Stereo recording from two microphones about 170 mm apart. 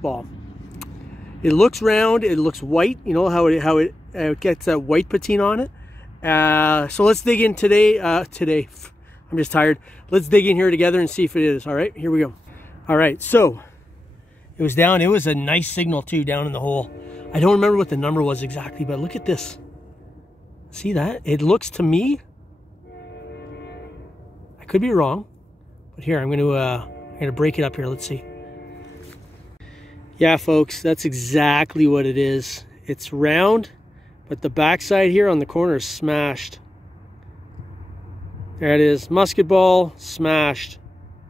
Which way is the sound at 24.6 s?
Centre (ahead or behind).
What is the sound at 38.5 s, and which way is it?
Speech, centre (ahead or behind).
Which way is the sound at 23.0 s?
90° left.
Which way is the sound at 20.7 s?
5° left (ahead or behind).